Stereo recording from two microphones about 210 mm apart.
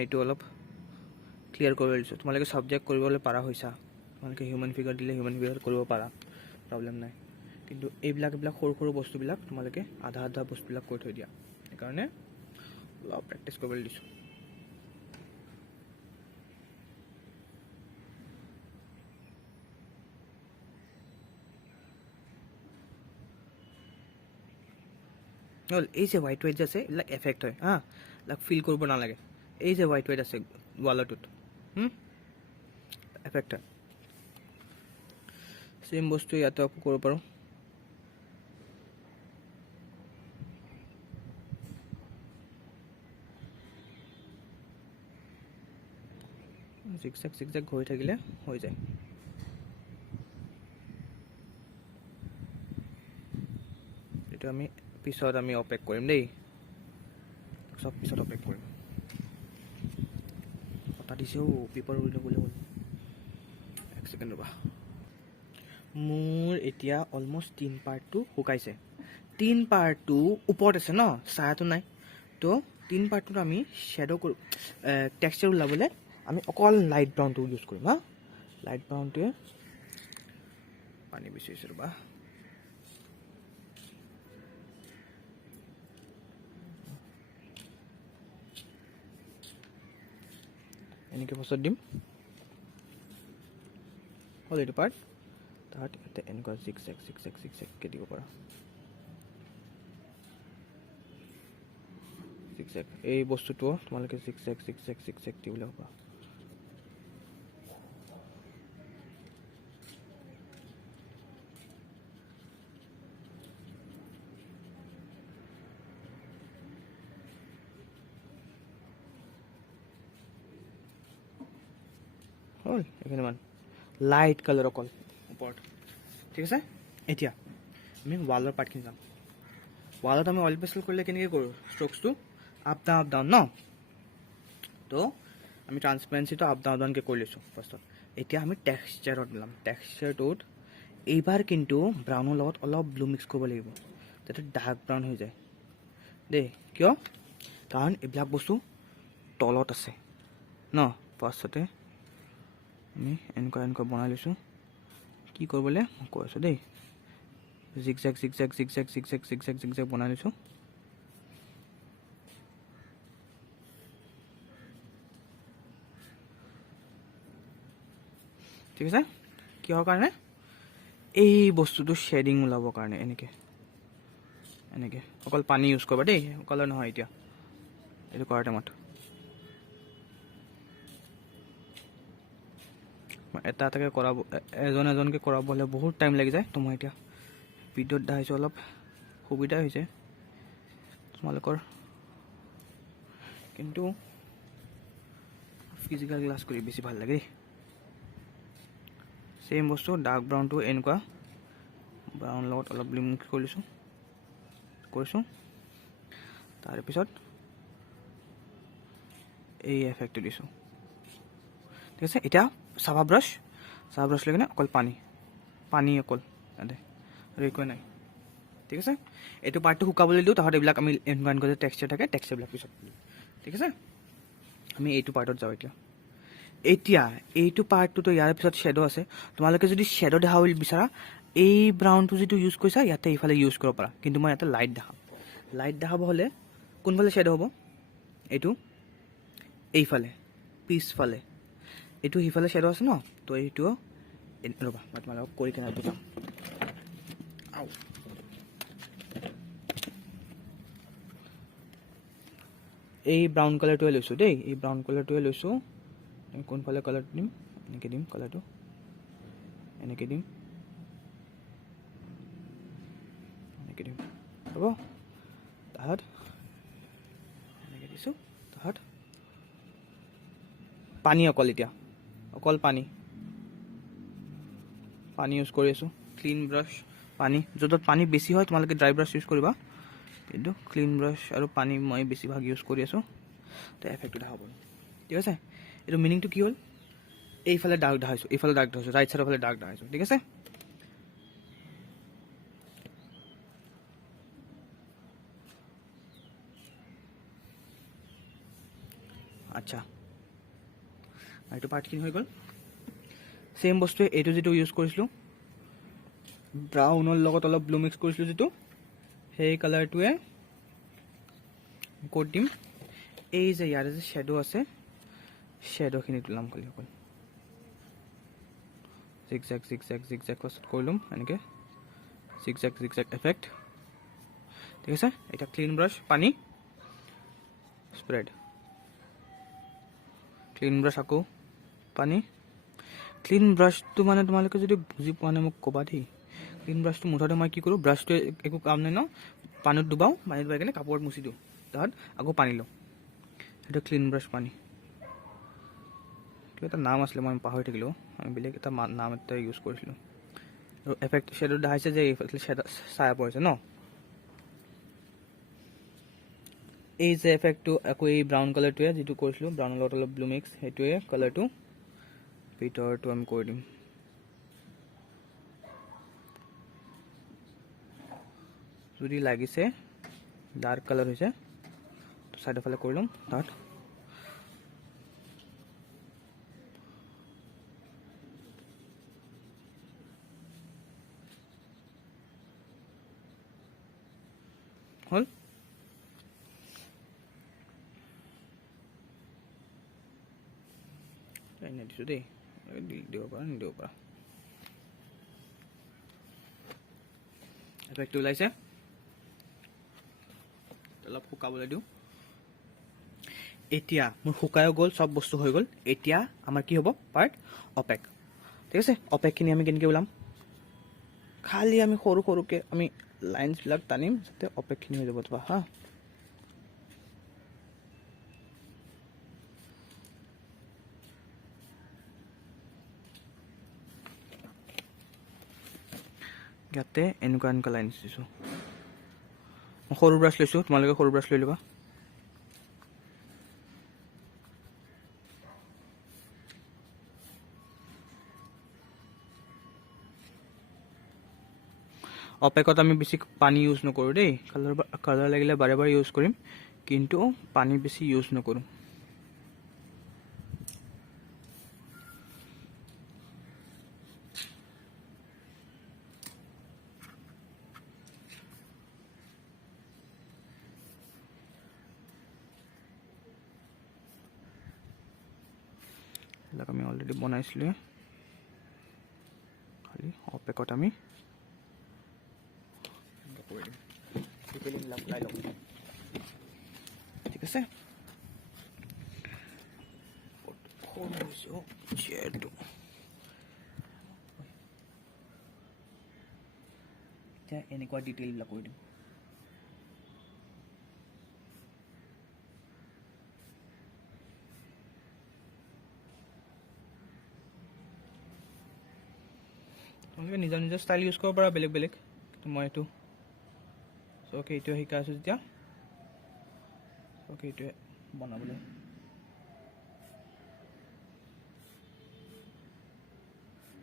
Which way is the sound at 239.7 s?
45° left (ahead or behind).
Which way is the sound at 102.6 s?
40° left (ahead or behind).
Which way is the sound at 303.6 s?
40° left (ahead or behind).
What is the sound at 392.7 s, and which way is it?
Speech, 45° left (ahead or behind).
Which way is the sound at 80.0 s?
10° left (ahead or behind).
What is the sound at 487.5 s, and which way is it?
Speech, 40° left (ahead or behind).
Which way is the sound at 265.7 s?
35° left (ahead or behind).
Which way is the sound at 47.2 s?
45° left (ahead or behind).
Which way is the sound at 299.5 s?
45° left (ahead or behind).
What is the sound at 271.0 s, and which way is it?
Speech, 35° left (ahead or behind).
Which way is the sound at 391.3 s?
45° left (ahead or behind).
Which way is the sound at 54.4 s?
45° left (ahead or behind).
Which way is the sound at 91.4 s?
30° left (ahead or behind).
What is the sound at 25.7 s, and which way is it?
Speech, 50° left (ahead or behind).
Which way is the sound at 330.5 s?
50° left (ahead or behind).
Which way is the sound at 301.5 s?
50° left (ahead or behind).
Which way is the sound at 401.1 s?
50° left (ahead or behind).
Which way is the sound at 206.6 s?
55° left (ahead or behind).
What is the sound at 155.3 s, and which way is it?
Speech, 55° left (ahead or behind).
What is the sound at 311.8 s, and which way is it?
Speech, 45° left (ahead or behind).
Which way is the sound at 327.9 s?
50° left (ahead or behind).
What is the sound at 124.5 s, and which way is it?
Speech, 20° left (ahead or behind).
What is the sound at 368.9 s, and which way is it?
Speech, 45° left (ahead or behind).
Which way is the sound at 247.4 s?
45° left (ahead or behind).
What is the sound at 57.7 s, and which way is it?
Speech, 40° left (ahead or behind).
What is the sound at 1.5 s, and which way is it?
Speech, 50° left (ahead or behind).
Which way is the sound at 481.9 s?
50° left (ahead or behind).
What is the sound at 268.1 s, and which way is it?
Speech, 45° left (ahead or behind).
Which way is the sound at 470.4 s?
60° left (ahead or behind).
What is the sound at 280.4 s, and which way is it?
Speech, 60° left (ahead or behind).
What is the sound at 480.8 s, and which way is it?
Speech, 30° left (ahead or behind).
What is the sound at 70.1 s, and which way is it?
Speech, 45° left (ahead or behind).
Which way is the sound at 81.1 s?
50° left (ahead or behind).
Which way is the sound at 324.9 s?
55° left (ahead or behind).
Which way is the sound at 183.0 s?
50° left (ahead or behind).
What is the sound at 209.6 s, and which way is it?
Speech, 55° left (ahead or behind).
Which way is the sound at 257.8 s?
30° left (ahead or behind).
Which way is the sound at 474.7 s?
25° left (ahead or behind).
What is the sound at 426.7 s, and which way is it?
Speech, 55° left (ahead or behind).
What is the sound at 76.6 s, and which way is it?
Speech, 35° left (ahead or behind).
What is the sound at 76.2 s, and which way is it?
Speech, 20° left (ahead or behind).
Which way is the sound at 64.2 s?
45° left (ahead or behind).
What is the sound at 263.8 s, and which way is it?
Speech, 35° left (ahead or behind).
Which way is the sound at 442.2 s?
60° left (ahead or behind).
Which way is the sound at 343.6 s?
50° left (ahead or behind).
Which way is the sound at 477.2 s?
40° left (ahead or behind).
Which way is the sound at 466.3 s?
60° left (ahead or behind).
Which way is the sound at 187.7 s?
55° left (ahead or behind).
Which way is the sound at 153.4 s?
55° left (ahead or behind).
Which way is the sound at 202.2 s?
60° left (ahead or behind).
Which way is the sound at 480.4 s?
50° left (ahead or behind).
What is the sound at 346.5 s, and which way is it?
Speech, 50° left (ahead or behind).